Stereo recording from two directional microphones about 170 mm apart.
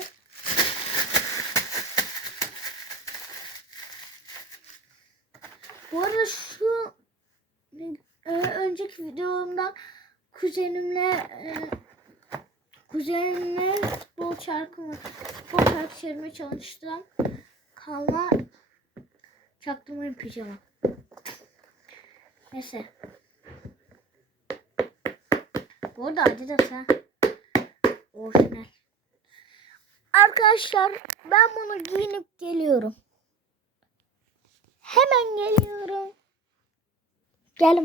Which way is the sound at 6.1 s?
25° left (ahead or behind).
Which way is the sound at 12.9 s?
30° left (ahead or behind).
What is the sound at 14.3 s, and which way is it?
Speech, 30° left (ahead or behind).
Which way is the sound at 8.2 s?
25° left (ahead or behind).